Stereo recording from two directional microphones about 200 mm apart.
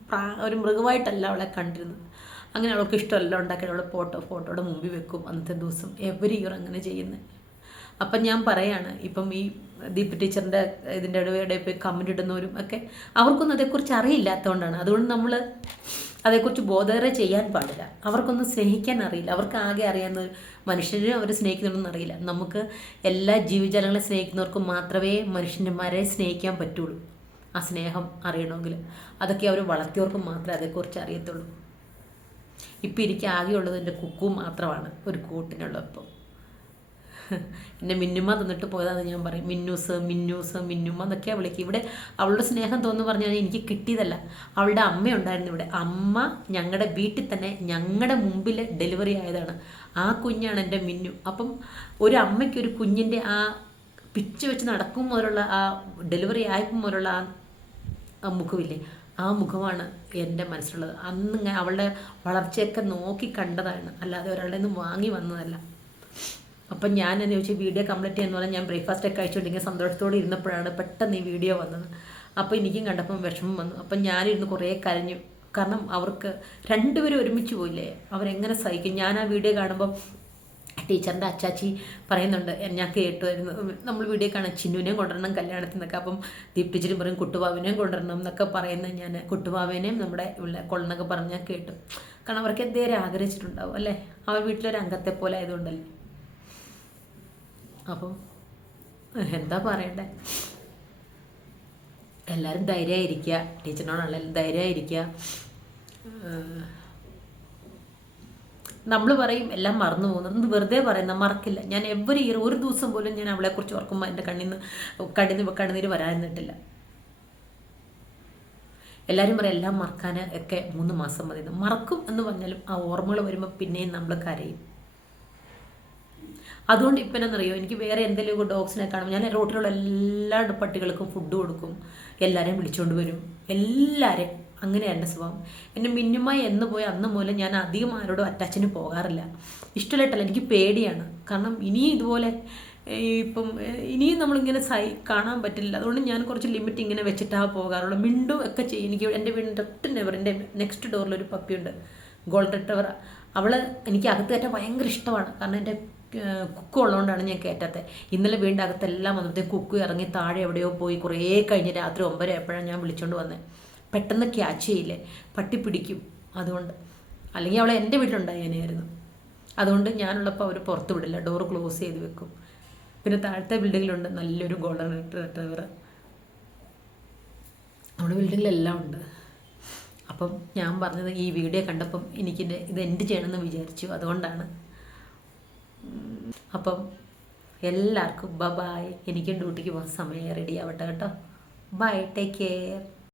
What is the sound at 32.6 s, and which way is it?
A woman's voice, 5° left (ahead or behind).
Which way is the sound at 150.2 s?
5° left (ahead or behind).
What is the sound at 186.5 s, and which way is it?
Speech, 5° left (ahead or behind).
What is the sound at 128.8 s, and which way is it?
A woman's voice, centre (ahead or behind).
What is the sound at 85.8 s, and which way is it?
Speech, 5° left (ahead or behind).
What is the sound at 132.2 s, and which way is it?
A woman's voice, 5° left (ahead or behind).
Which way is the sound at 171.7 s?
Centre (ahead or behind).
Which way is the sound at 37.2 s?
Centre (ahead or behind).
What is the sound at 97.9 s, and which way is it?
Speech, 5° left (ahead or behind).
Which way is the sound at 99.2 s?
5° left (ahead or behind).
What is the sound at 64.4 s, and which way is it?
Speech, centre (ahead or behind).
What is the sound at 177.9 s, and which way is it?
Speech, 5° left (ahead or behind).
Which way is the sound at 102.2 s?
5° left (ahead or behind).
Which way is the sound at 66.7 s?
5° left (ahead or behind).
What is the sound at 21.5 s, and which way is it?
A woman's voice, 5° left (ahead or behind).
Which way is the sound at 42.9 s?
5° left (ahead or behind).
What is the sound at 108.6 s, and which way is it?
A woman's voice, 5° left (ahead or behind).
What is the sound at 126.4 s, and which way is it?
A woman's voice, 5° left (ahead or behind).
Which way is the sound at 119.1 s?
5° left (ahead or behind).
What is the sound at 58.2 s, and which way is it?
A woman's voice, 5° left (ahead or behind).